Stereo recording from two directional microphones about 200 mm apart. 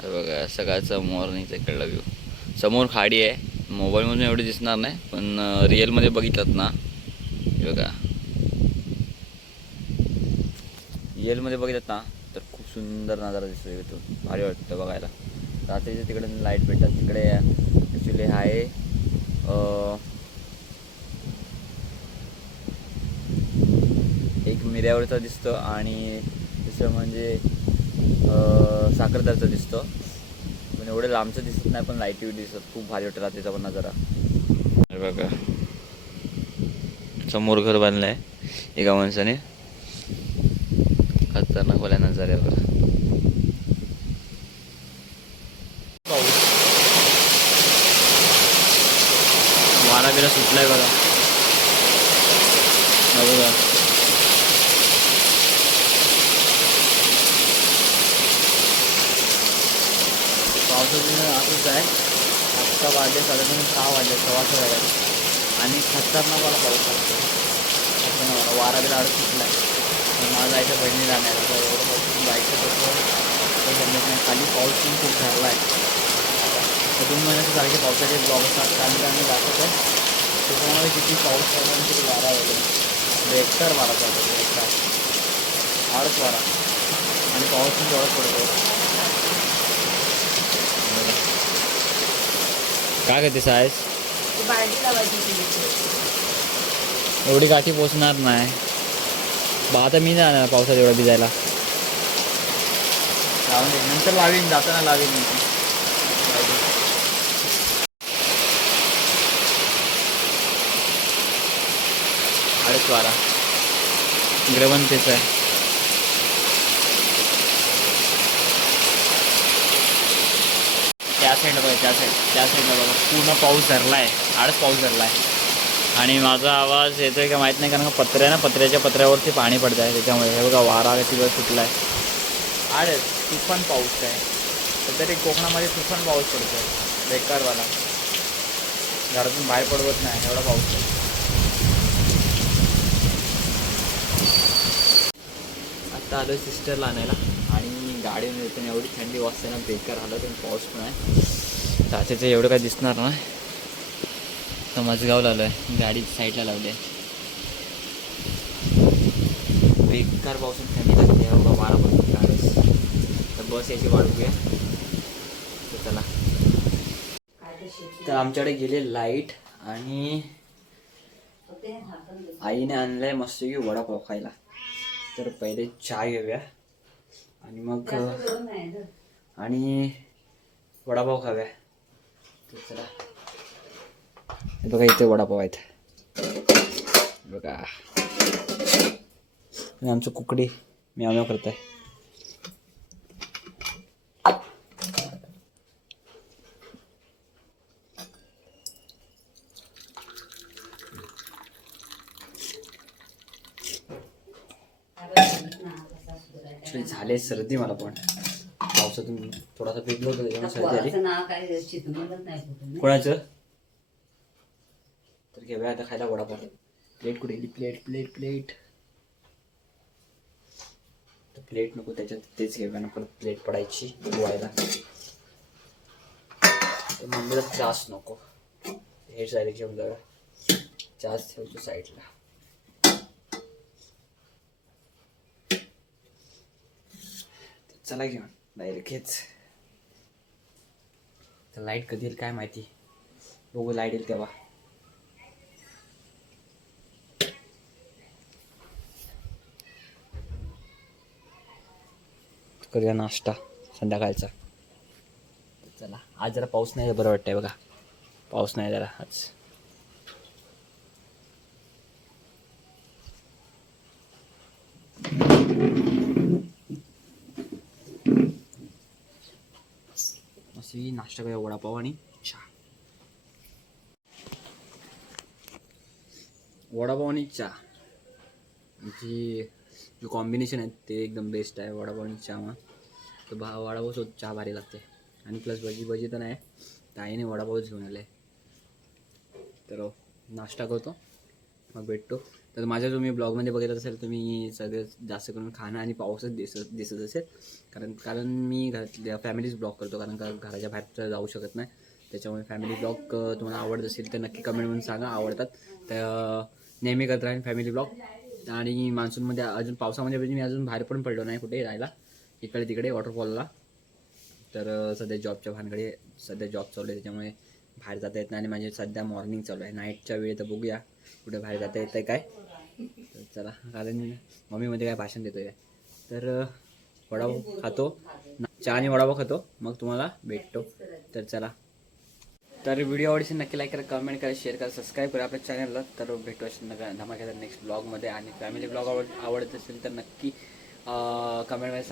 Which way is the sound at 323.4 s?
Centre (ahead or behind).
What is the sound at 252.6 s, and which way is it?
Speech, centre (ahead or behind).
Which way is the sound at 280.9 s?
10° left (ahead or behind).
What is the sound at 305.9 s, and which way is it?
Speech, 5° left (ahead or behind).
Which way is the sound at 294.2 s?
15° left (ahead or behind).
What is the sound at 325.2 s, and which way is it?
Speech, 15° left (ahead or behind).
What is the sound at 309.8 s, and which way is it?
Speech, 10° right (ahead or behind).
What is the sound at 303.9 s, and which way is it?
Speech, 10° left (ahead or behind).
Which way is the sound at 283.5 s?
5° right (ahead or behind).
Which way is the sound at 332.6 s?
5° left (ahead or behind).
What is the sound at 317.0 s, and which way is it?
Speech, 15° left (ahead or behind).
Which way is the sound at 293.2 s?
15° right (ahead or behind).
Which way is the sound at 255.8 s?
15° left (ahead or behind).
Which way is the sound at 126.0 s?
Centre (ahead or behind).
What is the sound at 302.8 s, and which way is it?
Speech, 10° right (ahead or behind).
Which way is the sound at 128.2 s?
5° right (ahead or behind).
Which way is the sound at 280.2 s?
Centre (ahead or behind).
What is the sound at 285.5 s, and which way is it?
Speech, 5° left (ahead or behind).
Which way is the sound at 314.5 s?
Centre (ahead or behind).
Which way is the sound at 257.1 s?
5° left (ahead or behind).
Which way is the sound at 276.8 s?
5° right (ahead or behind).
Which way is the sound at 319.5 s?
5° left (ahead or behind).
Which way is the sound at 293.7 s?
Centre (ahead or behind).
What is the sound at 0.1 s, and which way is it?
Speech, centre (ahead or behind).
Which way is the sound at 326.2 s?
5° right (ahead or behind).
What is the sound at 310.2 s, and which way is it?
Speech, 5° left (ahead or behind).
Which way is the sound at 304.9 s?
10° right (ahead or behind).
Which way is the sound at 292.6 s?
5° left (ahead or behind).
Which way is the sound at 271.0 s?
Centre (ahead or behind).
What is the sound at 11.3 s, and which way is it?
Speech, centre (ahead or behind).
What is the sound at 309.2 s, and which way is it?
Speech, centre (ahead or behind).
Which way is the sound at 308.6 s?
15° left (ahead or behind).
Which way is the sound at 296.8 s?
5° left (ahead or behind).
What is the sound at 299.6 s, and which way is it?
Speech, 5° right (ahead or behind).